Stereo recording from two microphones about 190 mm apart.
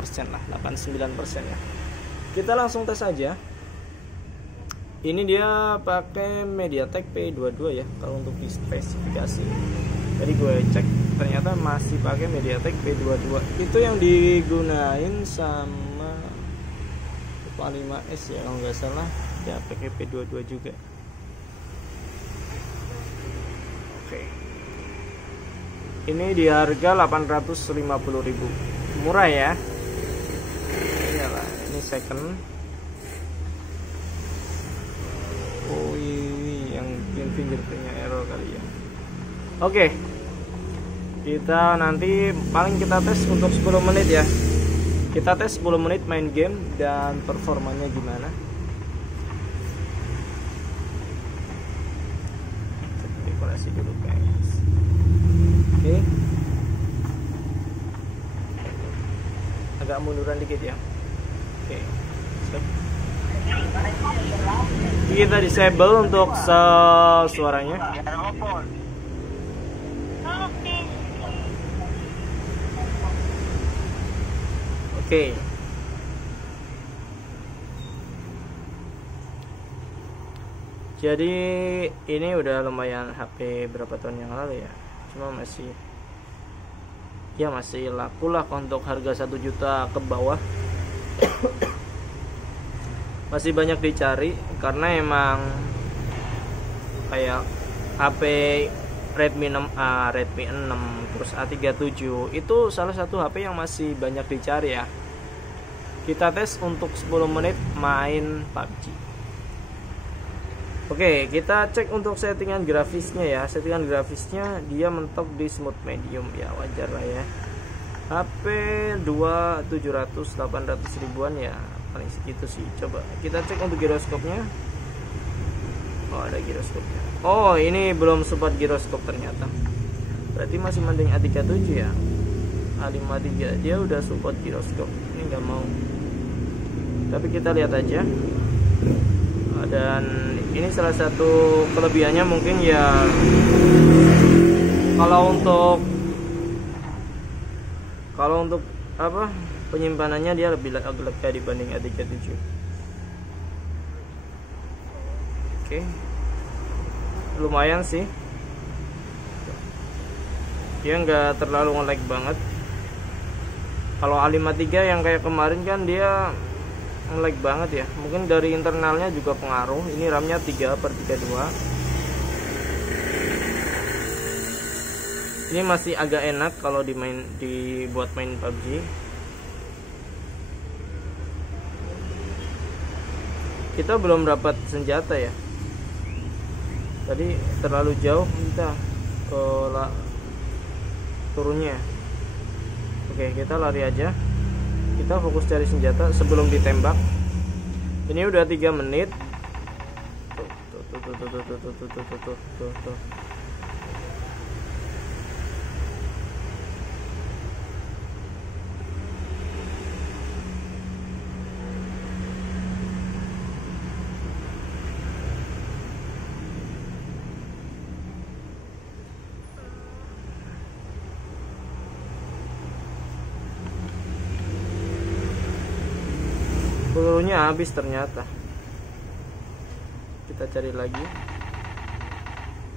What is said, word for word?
persen lah, delapan puluh sembilan persen ya. Kita langsung tes aja. Ini dia pakai MediaTek P dua puluh dua ya kalau untuk di spesifikasi. Tadi gue cek ternyata masih pakai MediaTek P dua puluh dua. Itu yang digunain sama lima S ya kalau nggak salah, ya pakai P dua puluh dua juga. Oke. Ini di harga delapan ratus lima puluh ribu. Murah ya. Iyalah, ini second. Oh ini yang bikin fingerprintnya error kali ya. Oke. Kita nanti paling kita tes untuk sepuluh menit ya. Kita tes sepuluh menit main game dan performanya gimana. Dekorasi dulu guys. Oke. Agak munduran dikit ya. Oke. Stop. Kita disable untuk suaranya. Oke. Jadi ini udah lumayan H P berapa tahun yang lalu ya. Cuma masih ya masih laku lah untuk harga satu juta ke bawah. Masih banyak dicari karena emang kayak H P Redmi enam A, Redmi enam, terus A tiga puluh tujuh itu salah satu H P yang masih banyak dicari ya. Kita tes untuk sepuluh menit main P U B G. Oke, kita cek untuk settingan grafisnya ya. Settingan grafisnya dia mentok di smooth medium ya, wajar lah ya. H P dua tujuh ratus delapan ratus ribuan ya, paling segitu sih. Coba kita cek untuk giroskopnya. Oh, ada giroskopnya. Oh, ini belum support giroskop ternyata. Berarti masih mending A tiga puluh tujuh ya. A lima puluh tiga dia udah support giroskop. Ini nggak mau. Tapi kita lihat aja. Dan ini salah satu kelebihannya mungkin ya, kalau untuk kalau untuk apa penyimpanannya dia lebih lega dibanding A tiga puluh tujuh. Oke, lumayan sih, dia nggak terlalu nge-lag banget. Kalau A lima puluh tiga yang kayak kemarin kan dia nge-lag banget ya, mungkin dari internalnya juga pengaruh. Ini RAM-nya tiga per tiga puluh dua. Ini masih agak enak kalau dimain dibuat main P U B G. Kita belum dapat senjata ya. Tadi terlalu jauh kita ke la, turunnya. Oke, kita lari aja. Kita fokus cari senjata sebelum ditembak. Ini udah tiga menit. Tuh, tuh, tuh, tuh, tuh, tuh, tuh, tuh, tuh, tuh, tuh, tuh. Pelurunya habis ternyata. Kita cari lagi.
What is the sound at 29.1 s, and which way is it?
Speech, 5° left (ahead or behind).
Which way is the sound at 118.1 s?
10° right (ahead or behind).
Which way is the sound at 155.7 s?
10° right (ahead or behind).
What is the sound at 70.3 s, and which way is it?
Boat, 5° left (ahead or behind).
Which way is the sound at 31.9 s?
10° left (ahead or behind).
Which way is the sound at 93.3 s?
Centre (ahead or behind).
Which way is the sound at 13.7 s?
25° left (ahead or behind).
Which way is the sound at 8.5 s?
15° left (ahead or behind).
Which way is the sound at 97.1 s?
5° right (ahead or behind).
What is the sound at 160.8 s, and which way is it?
Speech, 10° right (ahead or behind).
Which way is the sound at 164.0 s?
10° right (ahead or behind).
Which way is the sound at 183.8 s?
10° right (ahead or behind).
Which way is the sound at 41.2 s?
10° left (ahead or behind).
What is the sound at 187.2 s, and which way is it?
Speech, 10° right (ahead or behind).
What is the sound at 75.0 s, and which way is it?
Speech, 5° right (ahead or behind).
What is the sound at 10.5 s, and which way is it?
Speech, 10° left (ahead or behind).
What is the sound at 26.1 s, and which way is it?
Speech, 10° left (ahead or behind).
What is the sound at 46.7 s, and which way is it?
Speech, 5° left (ahead or behind).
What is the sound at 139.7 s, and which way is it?
Speech, 5° right (ahead or behind).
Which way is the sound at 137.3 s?
10° right (ahead or behind).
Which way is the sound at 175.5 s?
10° right (ahead or behind).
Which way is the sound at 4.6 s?
25° left (ahead or behind).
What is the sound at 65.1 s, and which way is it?
Speech, 5° left (ahead or behind).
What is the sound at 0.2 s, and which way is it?
Speech, 50° left (ahead or behind).